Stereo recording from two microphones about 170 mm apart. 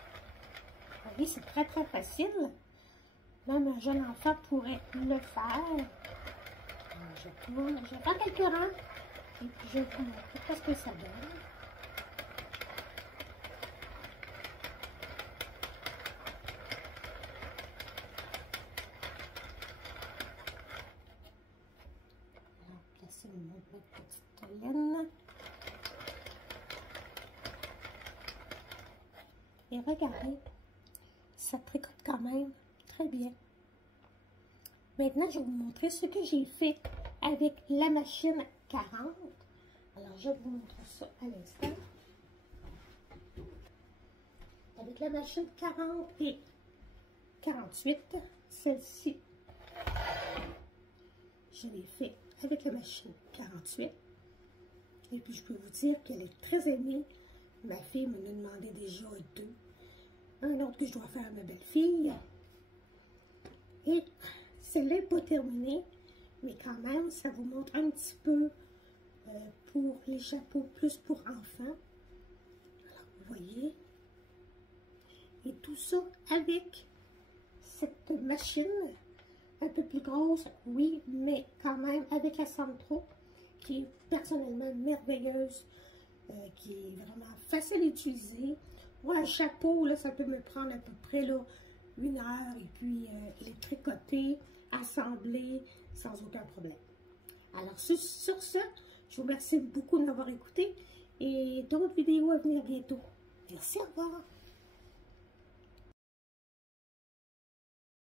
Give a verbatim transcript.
Oui, c'est très très facile. Même un jeune enfant pourrait le faire. Je prends quelques rangs et puis je vais vous montrer ce que ça donne. Placer une petite laine. Et regardez, ça tricote quand même très bien. Maintenant, je vais vous montrer ce que j'ai fait avec la machine quarante. Alors, je vous montre ça à l'instant. Avec la machine quarante et quarante-huit, celle-ci, je l'ai fait avec la machine quarante-huit. Et puis, je peux vous dire qu'elle est très aimée. Ma fille m'en a demandé déjà deux. Un autre que je dois faire à ma belle-fille. Et celle-là n'est pas terminée, mais quand même, ça vous montre un petit peu euh, pour les chapeaux, plus pour enfants. Alors, vous voyez. Et tout ça avec cette machine un peu plus grosse, oui, mais quand même avec la Sandro, qui est personnellement merveilleuse, euh, qui est vraiment facile à utiliser. Moi, un chapeau, là, ça peut me prendre à peu près là, une heure et puis euh, les tricoter, assembler sans aucun problème. Alors, sur, sur ce, je vous remercie beaucoup de m'avoir écouté et d'autres vidéos à venir bientôt. Merci, au revoir.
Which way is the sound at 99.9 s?
35° left (ahead or behind).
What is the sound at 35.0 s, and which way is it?
A woman's voice, 25° left (ahead or behind).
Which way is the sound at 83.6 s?
20° left (ahead or behind).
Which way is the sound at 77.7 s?
25° left (ahead or behind).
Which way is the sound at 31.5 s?
25° left (ahead or behind).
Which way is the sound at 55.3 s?
25° left (ahead or behind).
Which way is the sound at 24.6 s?
30° left (ahead or behind).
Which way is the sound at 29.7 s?
25° left (ahead or behind).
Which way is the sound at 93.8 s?
35° left (ahead or behind).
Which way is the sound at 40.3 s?
20° left (ahead or behind).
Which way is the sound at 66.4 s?
30° left (ahead or behind).